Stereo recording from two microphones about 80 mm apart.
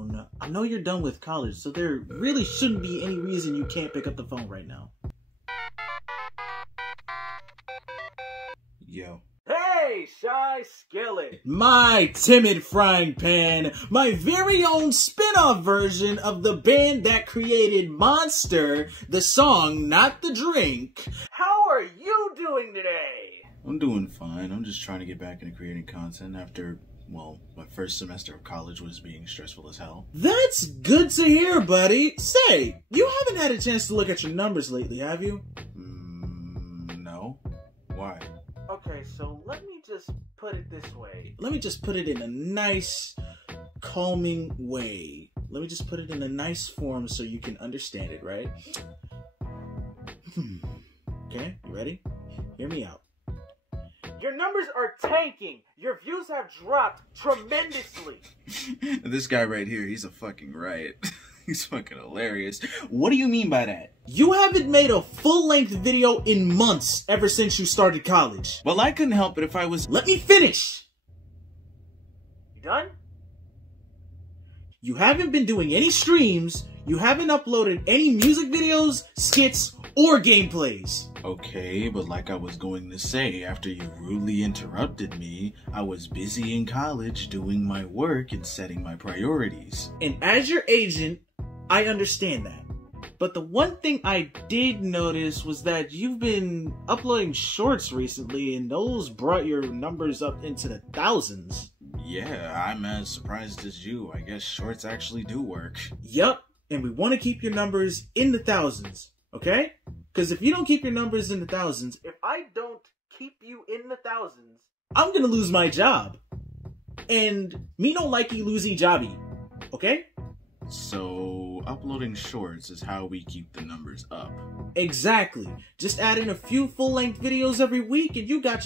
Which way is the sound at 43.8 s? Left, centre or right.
Right.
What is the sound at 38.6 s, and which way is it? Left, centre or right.
Music, right.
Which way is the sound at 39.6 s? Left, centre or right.
Right.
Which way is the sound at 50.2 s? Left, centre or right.
Right.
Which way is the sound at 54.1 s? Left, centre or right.
Right.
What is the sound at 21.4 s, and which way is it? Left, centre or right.
Speech, right.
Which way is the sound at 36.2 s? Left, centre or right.
Centre.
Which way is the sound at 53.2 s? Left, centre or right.
Centre.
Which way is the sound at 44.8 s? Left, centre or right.
Right.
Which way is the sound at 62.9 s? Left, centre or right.
Centre.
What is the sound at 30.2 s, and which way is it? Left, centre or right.
Speech, right.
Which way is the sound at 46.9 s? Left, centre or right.
Right.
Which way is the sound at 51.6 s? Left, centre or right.
Right.